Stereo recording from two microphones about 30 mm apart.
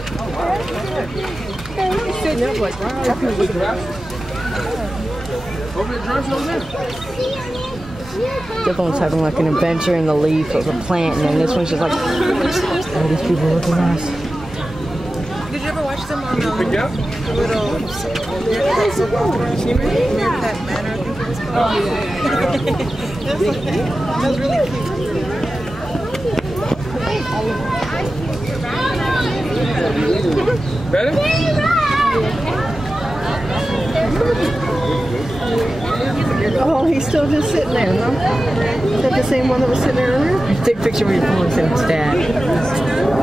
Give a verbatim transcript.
He's sitting up like, wow. This one's having like an adventure in the leaf of a plant, and then this one's just like, oh, these people are looking nice. Did you ever watch them on um, the little Meerkat Manor, I think it was called? Oh, yeah. That was, like, that was really cute. Ready? Oh, he's still just sitting there, huh? Is that the same one that was sitting there earlier? Take a picture with your phone and say it's Dad.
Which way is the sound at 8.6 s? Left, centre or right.
Centre.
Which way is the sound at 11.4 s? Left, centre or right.
Right.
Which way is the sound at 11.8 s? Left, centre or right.
Centre.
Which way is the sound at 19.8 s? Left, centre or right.
Centre.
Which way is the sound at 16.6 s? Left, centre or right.
Centre.